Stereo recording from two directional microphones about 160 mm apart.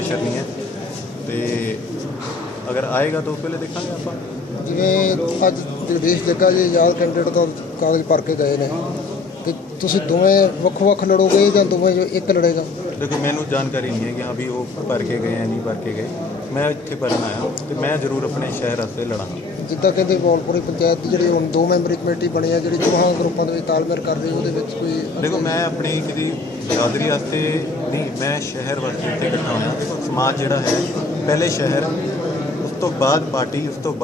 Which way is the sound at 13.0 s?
10° left (ahead or behind).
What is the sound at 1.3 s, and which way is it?
A man's voice, 10° left (ahead or behind).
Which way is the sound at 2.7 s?
10° left (ahead or behind).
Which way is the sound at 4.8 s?
60° left (ahead or behind).